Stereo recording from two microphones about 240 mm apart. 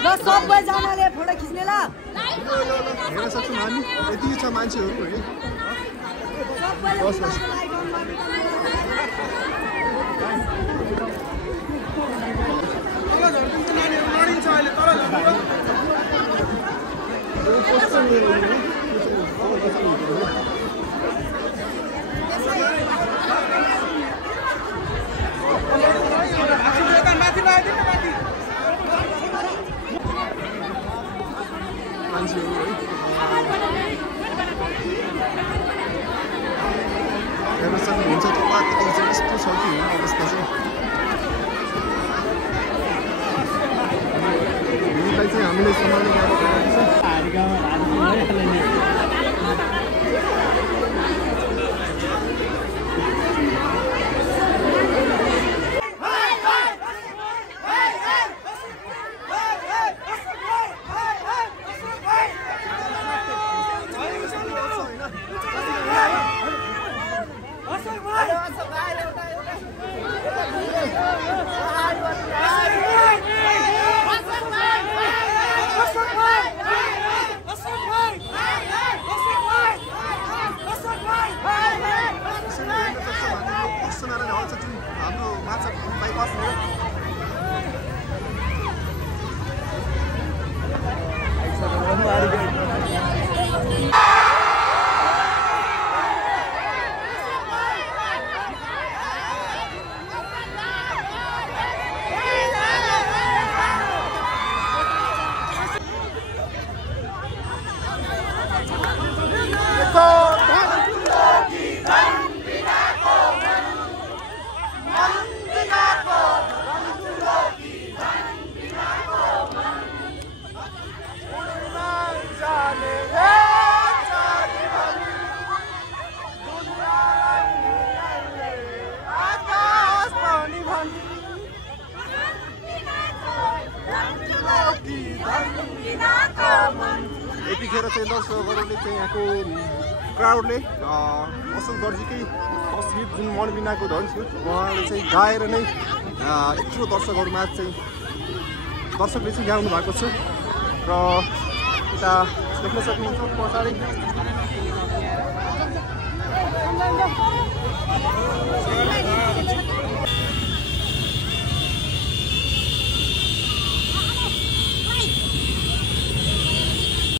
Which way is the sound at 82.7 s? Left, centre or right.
Centre.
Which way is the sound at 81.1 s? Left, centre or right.
Centre.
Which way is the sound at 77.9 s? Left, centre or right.
Centre.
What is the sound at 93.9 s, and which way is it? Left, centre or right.
Music, centre.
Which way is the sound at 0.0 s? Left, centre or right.
Centre.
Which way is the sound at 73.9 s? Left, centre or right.
Centre.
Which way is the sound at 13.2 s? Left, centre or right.
Left.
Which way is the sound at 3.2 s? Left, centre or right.
Centre.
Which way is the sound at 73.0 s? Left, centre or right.
Left.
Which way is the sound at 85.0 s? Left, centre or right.
Centre.